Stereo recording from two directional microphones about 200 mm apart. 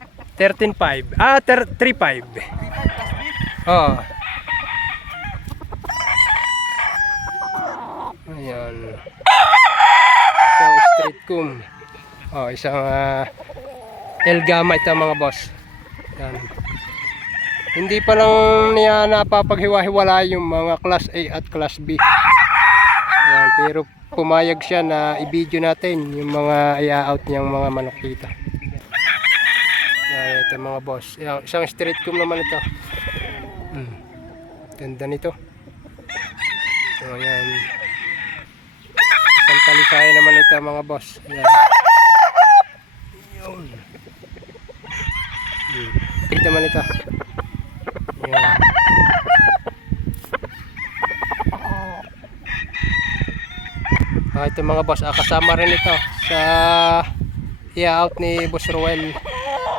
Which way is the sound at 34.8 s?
Centre (ahead or behind).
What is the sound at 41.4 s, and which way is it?
Chicken, 35° right (ahead or behind).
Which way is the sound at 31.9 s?
35° left (ahead or behind).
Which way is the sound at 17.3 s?
40° left (ahead or behind).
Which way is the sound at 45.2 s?
35° left (ahead or behind).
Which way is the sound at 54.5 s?
Centre (ahead or behind).